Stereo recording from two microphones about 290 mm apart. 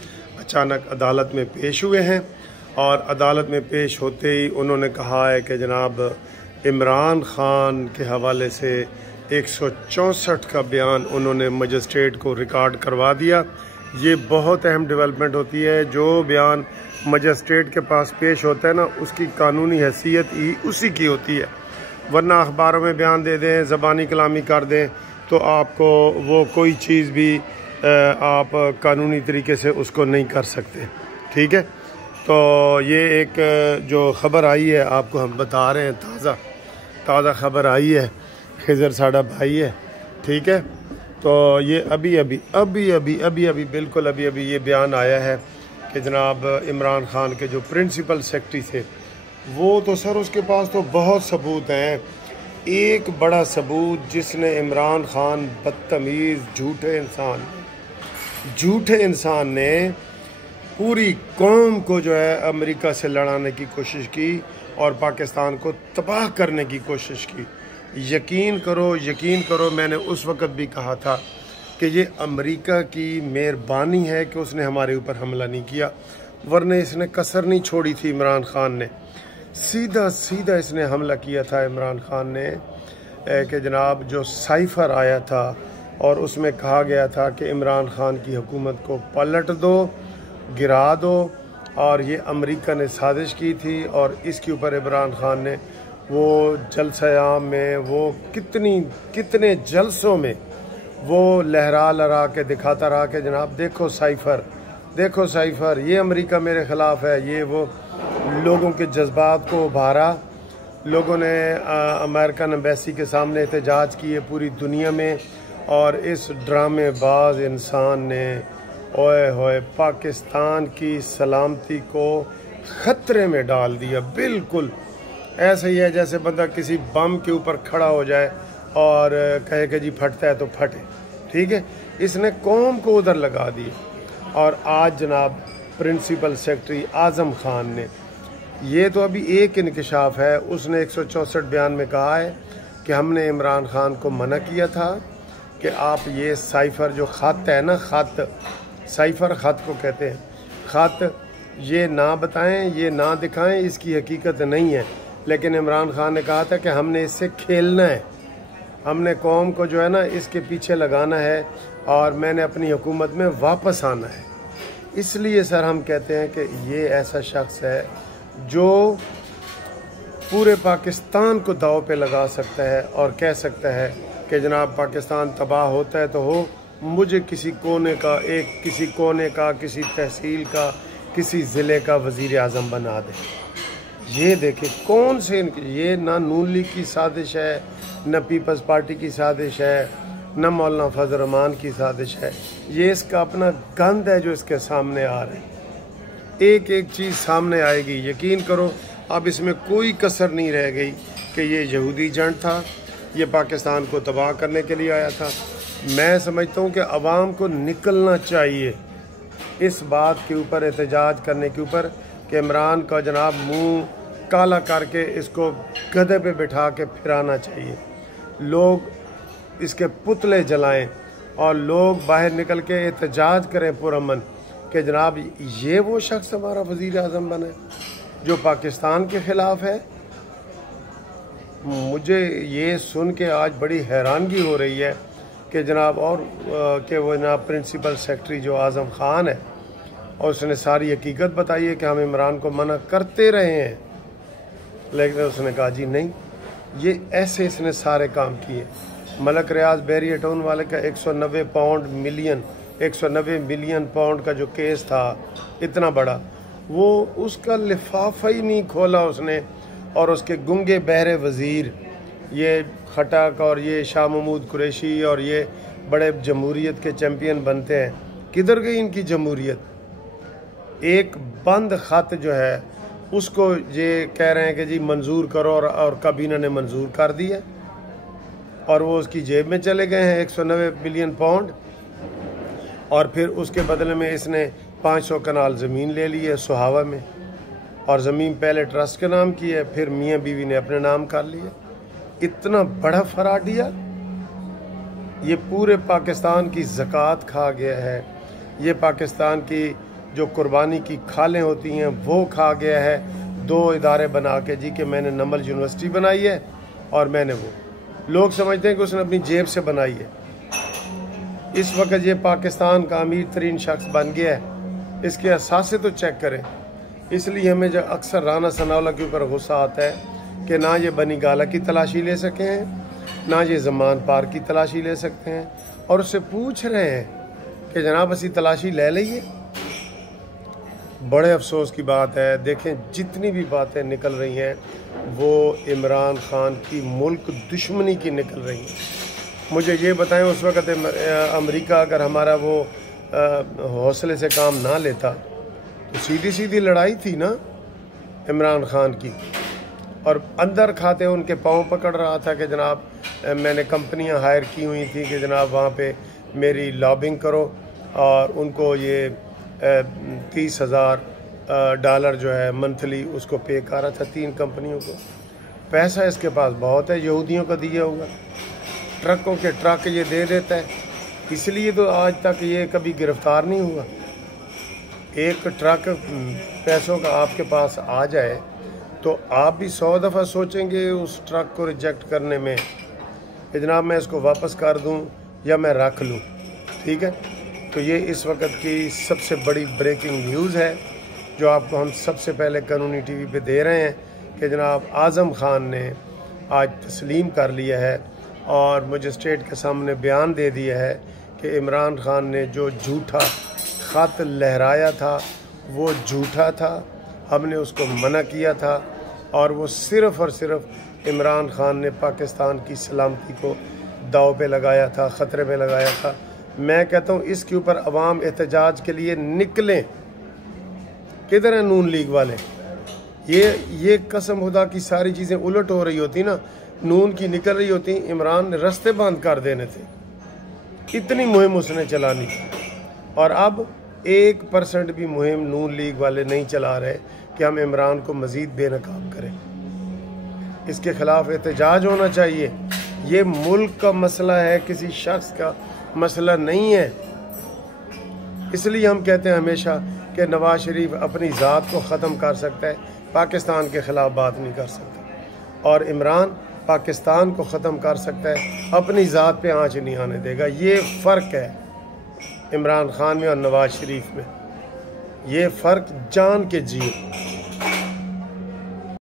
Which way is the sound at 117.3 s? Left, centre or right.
Centre.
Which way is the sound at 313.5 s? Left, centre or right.
Centre.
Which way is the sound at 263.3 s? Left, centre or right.
Centre.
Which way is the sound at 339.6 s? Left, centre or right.
Centre.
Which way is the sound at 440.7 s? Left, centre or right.
Centre.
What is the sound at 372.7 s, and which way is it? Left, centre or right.
Speech, centre.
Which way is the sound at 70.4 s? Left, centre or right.
Centre.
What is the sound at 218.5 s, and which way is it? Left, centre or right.
A man's voice, centre.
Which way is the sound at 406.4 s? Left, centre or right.
Centre.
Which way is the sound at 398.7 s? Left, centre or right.
Centre.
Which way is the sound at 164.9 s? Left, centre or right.
Centre.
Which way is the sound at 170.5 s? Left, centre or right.
Centre.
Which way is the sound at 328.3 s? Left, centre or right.
Centre.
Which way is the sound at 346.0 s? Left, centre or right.
Centre.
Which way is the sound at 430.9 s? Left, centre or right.
Centre.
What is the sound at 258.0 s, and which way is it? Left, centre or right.
Speech, centre.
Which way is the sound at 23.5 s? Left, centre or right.
Centre.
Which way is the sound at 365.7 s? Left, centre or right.
Centre.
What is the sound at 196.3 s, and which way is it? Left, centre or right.
Speech, centre.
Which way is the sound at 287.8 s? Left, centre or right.
Centre.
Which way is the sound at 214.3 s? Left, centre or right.
Centre.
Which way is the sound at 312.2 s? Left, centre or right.
Left.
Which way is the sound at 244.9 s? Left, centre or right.
Centre.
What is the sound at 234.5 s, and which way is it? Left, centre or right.
A man's voice, centre.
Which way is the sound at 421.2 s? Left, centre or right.
Centre.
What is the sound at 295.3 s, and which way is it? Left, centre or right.
A man's voice, centre.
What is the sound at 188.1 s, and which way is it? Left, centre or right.
Speech, centre.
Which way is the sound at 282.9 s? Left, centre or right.
Centre.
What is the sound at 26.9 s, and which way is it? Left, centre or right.
A man's voice, centre.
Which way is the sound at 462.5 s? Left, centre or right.
Centre.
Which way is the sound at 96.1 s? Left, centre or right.
Centre.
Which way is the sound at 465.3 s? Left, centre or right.
Centre.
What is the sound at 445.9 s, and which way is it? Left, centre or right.
A man's voice, centre.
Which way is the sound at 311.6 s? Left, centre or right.
Centre.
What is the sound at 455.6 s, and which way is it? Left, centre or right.
A man's voice, centre.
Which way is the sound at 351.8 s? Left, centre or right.
Centre.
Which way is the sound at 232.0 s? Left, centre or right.
Centre.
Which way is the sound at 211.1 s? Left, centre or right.
Centre.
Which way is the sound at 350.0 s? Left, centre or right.
Centre.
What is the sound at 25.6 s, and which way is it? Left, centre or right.
Speech, right.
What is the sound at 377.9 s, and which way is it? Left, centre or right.
A man's voice, centre.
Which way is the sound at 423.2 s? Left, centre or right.
Centre.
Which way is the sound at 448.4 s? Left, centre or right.
Centre.